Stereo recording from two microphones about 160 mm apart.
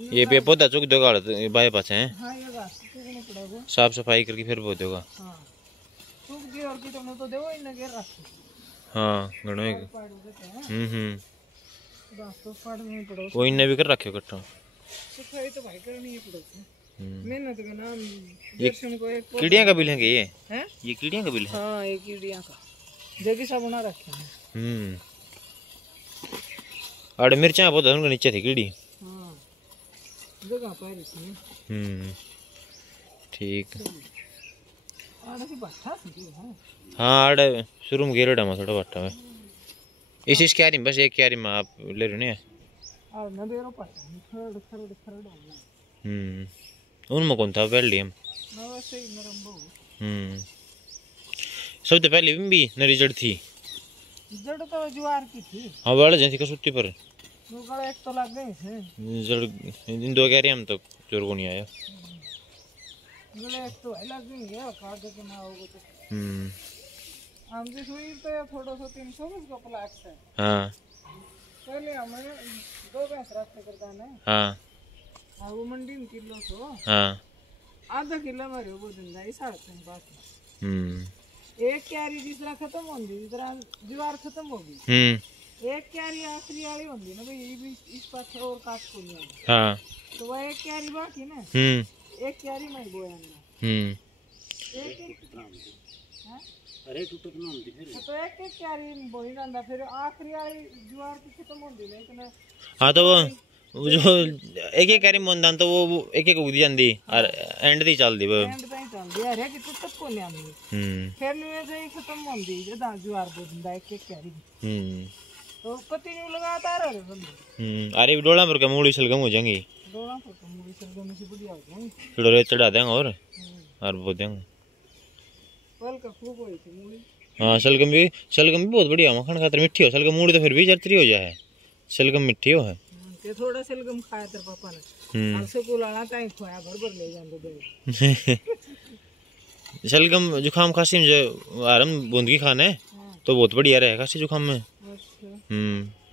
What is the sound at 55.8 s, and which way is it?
Speech, 40° right (ahead or behind).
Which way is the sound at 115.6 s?
5° left (ahead or behind).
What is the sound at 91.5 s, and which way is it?
Speech, 50° right (ahead or behind).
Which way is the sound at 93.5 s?
55° right (ahead or behind).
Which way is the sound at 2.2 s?
5° right (ahead or behind).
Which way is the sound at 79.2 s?
20° right (ahead or behind).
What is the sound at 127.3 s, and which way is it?
Speech, 55° right (ahead or behind).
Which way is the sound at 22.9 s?
50° right (ahead or behind).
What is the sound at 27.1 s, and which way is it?
Speech, 15° right (ahead or behind).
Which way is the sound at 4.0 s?
15° right (ahead or behind).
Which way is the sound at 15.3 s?
55° right (ahead or behind).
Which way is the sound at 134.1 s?
30° right (ahead or behind).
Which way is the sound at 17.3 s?
65° right (ahead or behind).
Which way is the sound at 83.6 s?
35° right (ahead or behind).